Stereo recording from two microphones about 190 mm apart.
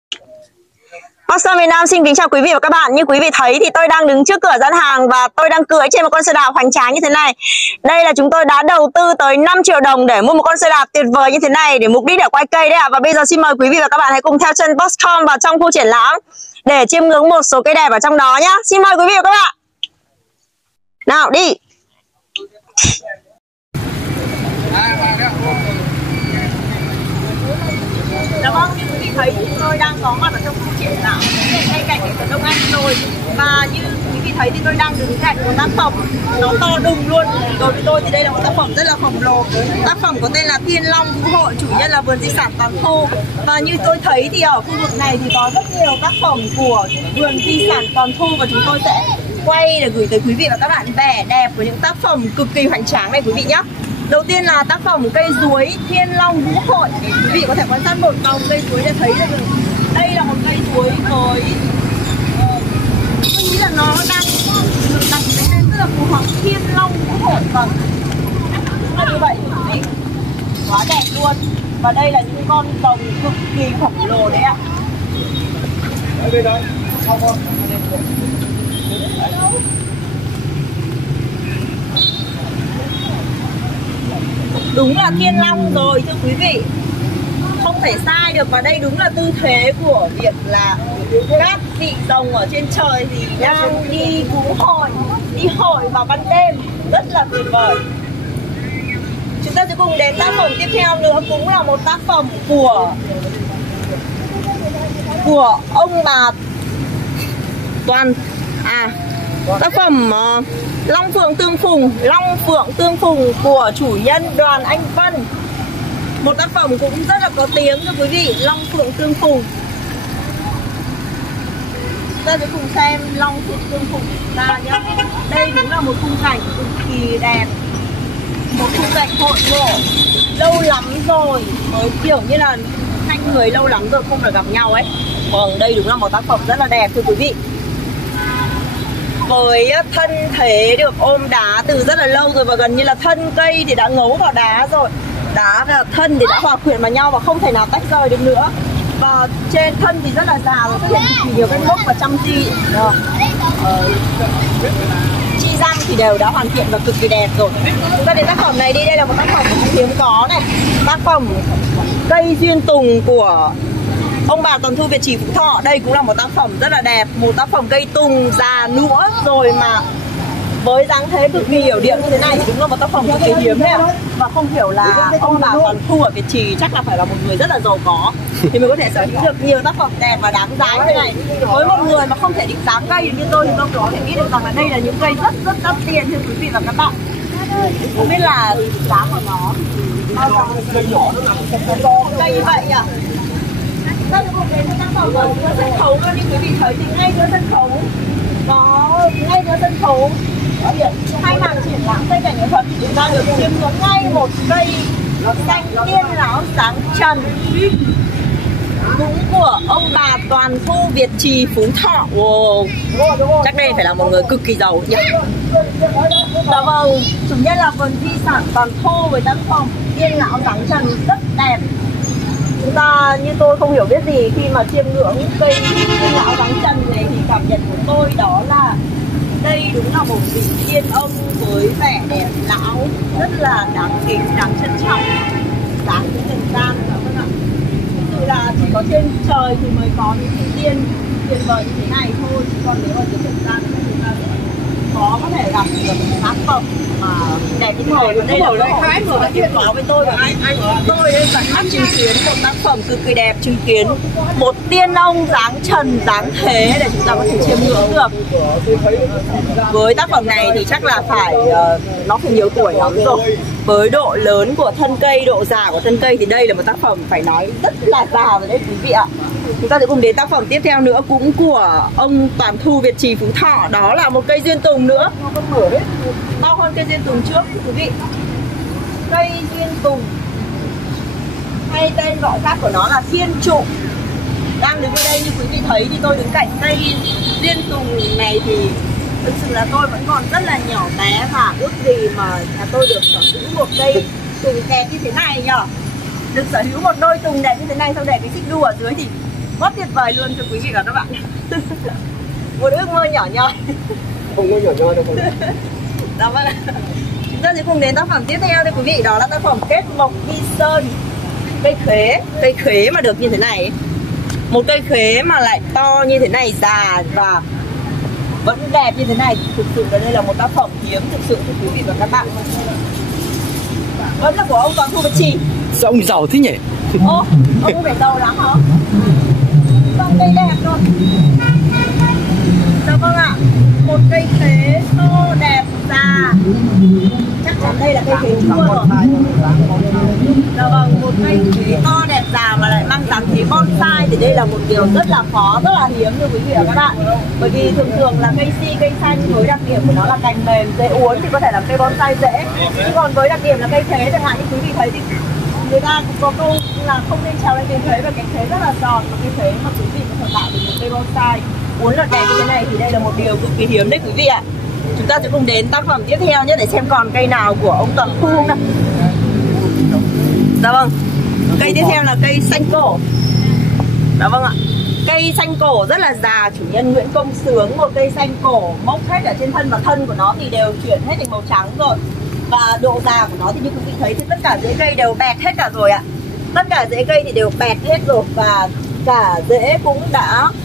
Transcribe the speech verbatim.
Master Việt Nam xin kính chào quý vị và các bạn. Như quý vị thấy thì tôi đang đứng trước cửa gian hàng và tôi đang cưỡi trên một con xe đạp hoành tráng như thế này. Đây là chúng tôi đã đầu tư tới năm triệu đồng để mua một con xe đạp tuyệt vời như thế này để mục đích để quay cây đấy ạ. À. Và bây giờ xin mời quý vị và các bạn hãy cùng theo chân Bosscom vào trong khu triển lãm để chiêm ngưỡng một số cây đẹp ở trong đó nhá. Xin mời quý vị và các bạn. Nào đi. Dạ vâng, như quý vị thấy thì tôi đang có mặt ở trong khu triển lãm ngay cạnh nghệ thuật Đông Anh rồi. Và như quý vị thấy thì tôi đang đứng cạnh một tác phẩm nó to đùng luôn. Đối với tôi thì đây là một tác phẩm rất là khổng lồ. Tác phẩm có tên là Thiên Long Vũ Hội, chủ nhân là vườn di sản Toàn Khô. Và như tôi thấy thì ở khu vực này thì có rất nhiều tác phẩm của vườn di sản Toàn Khô và chúng tôi sẽ quay để gửi tới quý vị và các bạn vẻ đẹp của những tác phẩm cực kỳ hoành tráng này quý vị nhé. Đầu tiên là tác phẩm cây ruối Thiên Long Vũ Hội. Quý vị có thể quan sát một vòng cây ruối để thấy được đây là một cây ruối với tôi nghĩ là nó đang được đặt cái tên rất là phù hợp, Thiên Long Vũ Hội. Vâng, như vậy quý vị, quá đẹp luôn. Và đây là những con rồng cực kỳ khổng lồ đấy ạ. Đây đây, sau con. Đúng là Thiên Long rồi thưa quý vị, không thể sai được. Và đây đúng là tư thế của việc là các vị rồng ở trên trời thì đang đi vũ hội, đi hội vào ban đêm, rất là tuyệt vời. Chúng ta sẽ cùng đến tác phẩm tiếp theo nữa, cũng là một tác phẩm của của ông bà Toàn à tác phẩm uh, Long Phượng Tương Phùng, Long Phượng Tương Phùng của chủ nhân Đoàn Anh Vân. Một tác phẩm cũng rất là có tiếng thưa quý vị, Long Phượng Tương Phùng. Chúng ta sẽ cùng xem Long Phượng Tương Phùng ra nhé. Đây đúng là một khung cảnh cực kỳ đẹp, một khung cảnh hội ngộ lâu lắm rồi, mới kiểu như là hai người lâu lắm rồi không phải gặp nhau ấy. Vâng, đây đúng là một tác phẩm rất là đẹp thưa quý vị. Với thân thế được ôm đá từ rất là lâu rồi và gần như là thân cây thì đã ngấu vào đá rồi. Đá và thân thì đã hòa quyện vào nhau và không thể nào tách rời được nữa. Và trên thân thì rất là già rồi, xuất hiện cực kỳ nhiều vết mốc và trăm chi. Rồi. Ờ, chi răng thì đều đã hoàn thiện và cực kỳ đẹp rồi. Chúng ta đến tác phẩm này đi, đây là một tác phẩm hiếm có này. Tác phẩm Cây Duyên Tùng của ông bà Toàn Thư Việt Trì Phú Thọ. Đây cũng là một tác phẩm rất là đẹp, một tác phẩm cây tùng già nũa rồi mà với dáng thế cực kỳ hiểu điệu như thế này thì đúng là một tác phẩm cực kỳ hiếm đấy ạ. Và không hiểu là ông bà Toàn Thu ở Việt Trì chắc là phải là một người rất là giàu có thì mình có thể sở hữu được nhiều tác phẩm đẹp và đáng giá như thế này. Với một người mà không thể định giá cây như tôi thì tôi có thể nghĩ được rằng là đây là những cây rất rất đắt tiền thưa quý vị và các bạn. Không biết là giá của nó bao giờ cây như vậy ạ. Đây là một cái tác phẩm ở giữa sân khấu luôn, như quý vị thấy thì ngay giữa sân khấu có ngay giữa sân khấu hai màn triển lãm cây cảnh nghệ thuật thì chúng ta được chiêm ngưỡng ngay một cây xanh tiên lão sáng trần. Cũng của ông bà Toàn Phu Việt Trì Phú Thọ. Wow. Chắc đây phải là một người cực kỳ giàu nhỉ. Dạ vâng, chủ nhân là vườn di sản Toàn Thô với tác phẩm Yên Lão Giáng Trần rất đẹp. Chúng ta như tôi không hiểu biết gì khi mà chiêm ngưỡng cây Yên Lão Giáng Trần này, thì cảm nhận của tôi đó là đây đúng là một vị tiên ông với vẻ đẹp lão rất là đáng kính, đáng trân trọng, đáng những trần gian. Vâng ạ. Thực sự là chỉ có trên trời thì mới có những vị tiên tuyệt vời như thế này thôi, chứ còn nếu ở dưới trần gian thì chúng ta khó có thể gặp được tác phẩm mà đẹp như thế này. Và đây là lễ khai mở đã tuyệt vời với tôi và anh anh tôi lên tận mắt chứng kiến một tác phẩm cực kỳ đẹp, chứng kiến một tiên ông dáng trần dáng thế để chúng ta có thể chiêm ngưỡng được. Với tác phẩm này thì chắc là phải uh, nó phải nhiều tuổi lắm rồi. Với độ lớn của thân cây, độ già của thân cây thì đây là một tác phẩm phải nói rất là già rồi đấy quý vị ạ. Chúng ta sẽ cùng đến tác phẩm tiếp theo nữa, cũng của ông Toàn Thu Việt Trì Phú Thọ. Đó là một cây duyên tùng nữa, to hơn cây duyên tùng trước quý vị. Cây duyên tùng hay tên gọi khác của nó là thiên trụ. Đang đứng ở đây như quý vị thấy thì tôi đứng cạnh cây duyên tùng này thì thực sự là tôi vẫn còn rất là nhỏ bé và ước gì mà nhà tôi được sở hữu một cây tùng đẹp như thế này nhở. Được sở hữu một đôi tùng đẹp như thế này, xong để cái xích đu ở dưới thì quá tuyệt vời luôn cho quý vị và các bạn. Một ước mơ nhỏ nhoi. Không có nhỏ nhoi đâu. Đó vâng. Chúng ta sẽ cùng đến tác phẩm tiếp theo đây quý vị, đó là tác phẩm Kết Mộc Vi Sơn. Cây khế, cây khế mà được như thế này, một cây khế mà lại to như thế này, già và vẫn đẹp như thế này, thực sự là đây là một tác phẩm hiếm thực sự thưa quý vị và các bạn. Vẫn là của ông Toàn Thu Việt Trì. Sao ông giàu thế nhỉ? Ô, ông không phải giàu lắm hả? Vâng, cây đẹp rồi. Dạ vâng ạ, một cây khế to đẹp già. Chắc chắn đây là cây khế chua rồi. Dạ vâng, một cây khế to đẹp già mà lại mang dáng thế bonsai thì đây là một điều rất là khó, rất là hiếm thưa quý vị và các bạn. Bởi vì thường thường là cây si, cây xanh với đặc điểm của nó là cành mềm, dễ uốn thì có thể làm cây bonsai dễ. Chứ còn với đặc điểm là cây khế chẳng hạn như quý vị thấy thì người ta cũng có câu là không nên trèo lên cây khế, và cành khế rất là giòn, mà cây khế mà quý vị có thể tạo được một cây bonsai uốn lượn đẹp như thế này thì đây là một điều cực kỳ hiếm đấy quý vị ạ. Chúng ta sẽ cùng đến tác phẩm tiếp theo nhé, để xem còn cây nào của ông Toàn Thu không nào. Dạ vâng, cây tiếp theo là cây xanh cổ. Dạ vâng ạ, cây xanh cổ rất là già, chủ nhân Nguyễn Công Sướng. Một cây xanh cổ mốc hết ở trên thân, và thân của nó thì đều chuyển hết thành màu trắng rồi. Và độ già của nó thì như quý vị thấy thì tất cả rễ cây đều bẹt hết cả rồi ạ. Tất cả rễ cây thì đều bẹt hết rồi, và cả rễ cũng đã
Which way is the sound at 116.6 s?
55° left (ahead or behind).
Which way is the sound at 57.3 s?
50° left (ahead or behind).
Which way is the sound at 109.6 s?
45° right (ahead or behind).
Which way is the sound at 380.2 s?
25° right (ahead or behind).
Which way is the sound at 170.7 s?
30° left (ahead or behind).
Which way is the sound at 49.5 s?
40° left (ahead or behind).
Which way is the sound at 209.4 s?
25° right (ahead or behind).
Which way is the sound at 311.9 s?
45° left (ahead or behind).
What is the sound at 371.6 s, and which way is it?
Speech, 40° left (ahead or behind).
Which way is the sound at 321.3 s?
30° left (ahead or behind).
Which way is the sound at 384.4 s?
15° right (ahead or behind).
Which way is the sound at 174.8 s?
40° left (ahead or behind).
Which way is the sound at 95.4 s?
45° right (ahead or behind).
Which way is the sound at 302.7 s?
15° left (ahead or behind).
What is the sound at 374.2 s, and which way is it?
Speech, 10° right (ahead or behind).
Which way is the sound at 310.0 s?
35° left (ahead or behind).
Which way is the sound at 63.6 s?
15° left (ahead or behind).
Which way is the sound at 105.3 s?
25° right (ahead or behind).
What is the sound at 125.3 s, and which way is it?
Speech, 50° left (ahead or behind).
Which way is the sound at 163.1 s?
60° left (ahead or behind).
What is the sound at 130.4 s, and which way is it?
Speech, 25° right (ahead or behind).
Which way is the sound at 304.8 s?
55° left (ahead or behind).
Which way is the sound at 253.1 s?
45° left (ahead or behind).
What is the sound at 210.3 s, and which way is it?
Speech, 45° right (ahead or behind).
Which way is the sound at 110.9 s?
60° right (ahead or behind).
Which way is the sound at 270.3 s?
50° right (ahead or behind).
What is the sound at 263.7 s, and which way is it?
Speech, 10° right (ahead or behind).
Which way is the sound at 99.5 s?
35° right (ahead or behind).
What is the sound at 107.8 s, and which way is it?
Speech, 50° right (ahead or behind).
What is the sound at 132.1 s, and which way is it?
Speech, 40° right (ahead or behind).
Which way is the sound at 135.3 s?
25° right (ahead or behind).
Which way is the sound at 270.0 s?
30° right (ahead or behind).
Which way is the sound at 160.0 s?
30° left (ahead or behind).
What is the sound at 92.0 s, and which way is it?
Speech, 50° right (ahead or behind).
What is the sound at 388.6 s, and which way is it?
Speech, 25° left (ahead or behind).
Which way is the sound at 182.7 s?
15° left (ahead or behind).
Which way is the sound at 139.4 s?
45° left (ahead or behind).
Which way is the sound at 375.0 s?
30° right (ahead or behind).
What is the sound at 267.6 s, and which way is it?
Speech, 30° right (ahead or behind).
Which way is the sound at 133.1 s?
55° right (ahead or behind).